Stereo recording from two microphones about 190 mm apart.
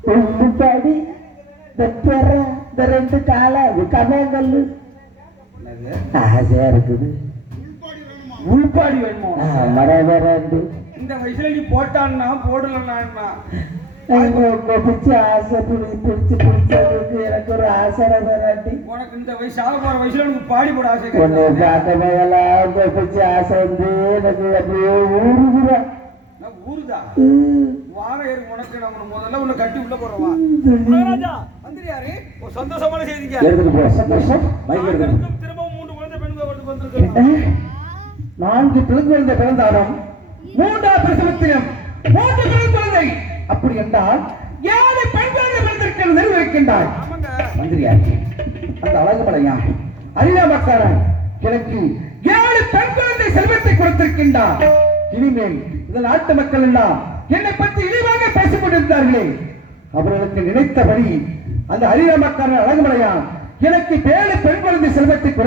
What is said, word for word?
పడి తెర రెండు కాలాలు కమేగల్లు ஆசையாருக்குது உள்பாடி வேணுமா மழை வேறாண்டு இந்த வயசுல நீ போட்டான்னா போடலன்னா பிடிச்சி ஆசை பிடிச்சி பிடிச்சி பிடிச்சதுக்கு எனக்கு ஒரு ஆசை வேறாண்டி உனக்கு இந்த வயசு ஆக போற வயசுல உனக்கு பாடி போட ஆசை ஒன்னு பார்க்க போகலாம் பிடிச்சி ஆசை வந்து எனக்கு அப்படியே ஊருதுடா ஊருதா வாரம் ஏறு உனக்கு நம்ம முதல்ல உன்னை கட்டி உள்ள போறவா ராஜா வந்துறியாரு ஒரு சந்தோஷமான செய்திங்க எடுத்துட்டு போ சந்தோஷம் மைக் எடுத்து திரும்ப மூணு குழந்தை பெண்கள் வந்திருக்காங்க நான்கு பெண்கள் பிறந்தாலும் மூன்றாவது பிரசவத்திலும் மூன்று பெண் குழந்தை அப்படி என்றால் ஏழு பெண் குழந்தை பிறந்திருக்கிறது நிர்வகிக்கின்றார் மந்திரியாச்சு அந்த அழகுமலையா அரியாமக்காரன் எனக்கு ஏழு பெண் குழந்தை செல்வத்தை கொடுத்திருக்கின்றார் இனிமேல் இந்த நாட்டு மக்கள் எல்லாம் என்னை பற்றி இழிவாக பேசிக் கொண்டிருந்தார்களே அவர்களுக்கு நினைத்தபடி அந்த அரியாமக்காரன் அழகுமலையா எனக்கு ஏழு பெண் குழந்தை செல்வத்தை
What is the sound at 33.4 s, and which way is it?
A man's voice, 45° right (ahead or behind).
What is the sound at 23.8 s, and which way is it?
A man's voice, 45° right (ahead or behind).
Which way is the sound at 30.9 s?
10° left (ahead or behind).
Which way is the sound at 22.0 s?
45° right (ahead or behind).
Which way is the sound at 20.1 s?
45° right (ahead or behind).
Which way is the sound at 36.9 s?
40° right (ahead or behind).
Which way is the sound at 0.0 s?
45° right (ahead or behind).